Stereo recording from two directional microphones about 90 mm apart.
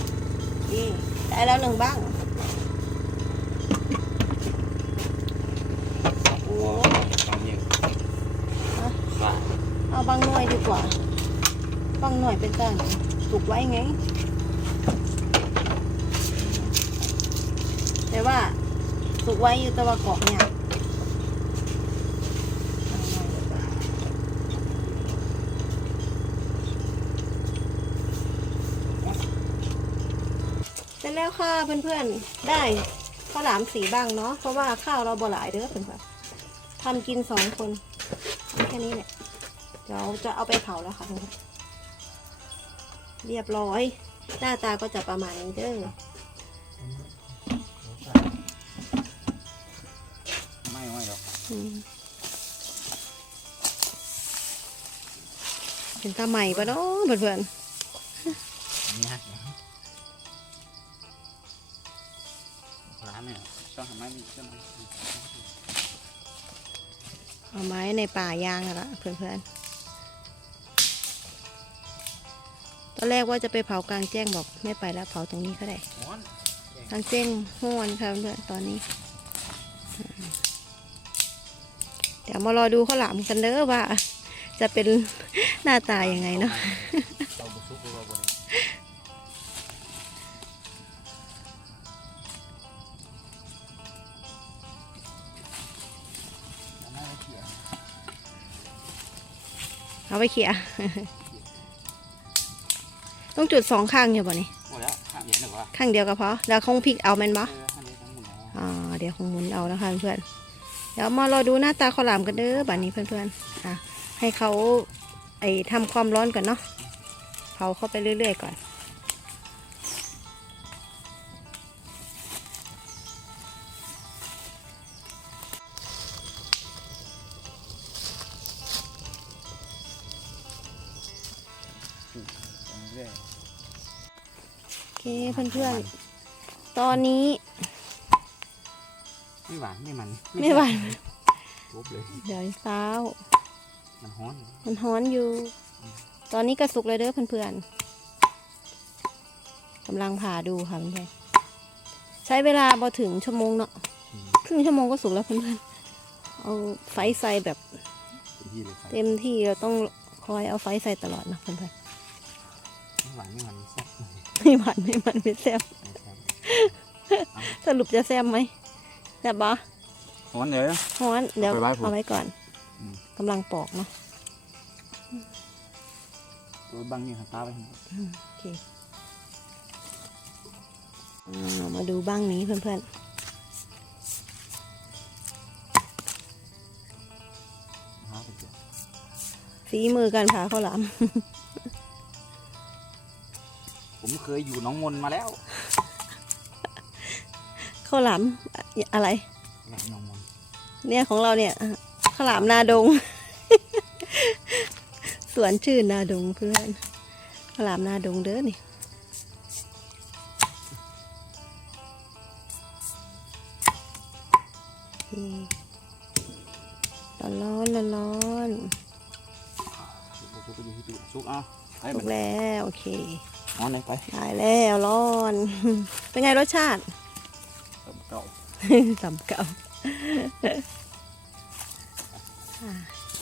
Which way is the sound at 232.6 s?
15° left (ahead or behind).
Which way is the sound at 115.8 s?
15° left (ahead or behind).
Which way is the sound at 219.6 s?
5° right (ahead or behind).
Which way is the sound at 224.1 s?
10° left (ahead or behind).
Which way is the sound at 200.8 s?
15° left (ahead or behind).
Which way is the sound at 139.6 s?
20° left (ahead or behind).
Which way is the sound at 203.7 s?
10° left (ahead or behind).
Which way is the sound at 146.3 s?
10° left (ahead or behind).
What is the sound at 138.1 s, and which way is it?
Music, centre (ahead or behind).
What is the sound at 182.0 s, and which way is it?
Speech, 15° left (ahead or behind).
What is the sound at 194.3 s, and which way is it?
Speech, 15° left (ahead or behind).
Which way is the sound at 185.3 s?
5° right (ahead or behind).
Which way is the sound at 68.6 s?
Centre (ahead or behind).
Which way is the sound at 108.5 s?
15° left (ahead or behind).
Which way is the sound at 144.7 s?
15° left (ahead or behind).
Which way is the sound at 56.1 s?
20° left (ahead or behind).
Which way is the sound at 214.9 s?
5° left (ahead or behind).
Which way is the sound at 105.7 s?
25° left (ahead or behind).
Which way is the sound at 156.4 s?
30° left (ahead or behind).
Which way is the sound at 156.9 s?
10° left (ahead or behind).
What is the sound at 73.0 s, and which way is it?
Speech, 25° left (ahead or behind).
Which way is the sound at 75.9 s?
5° right (ahead or behind).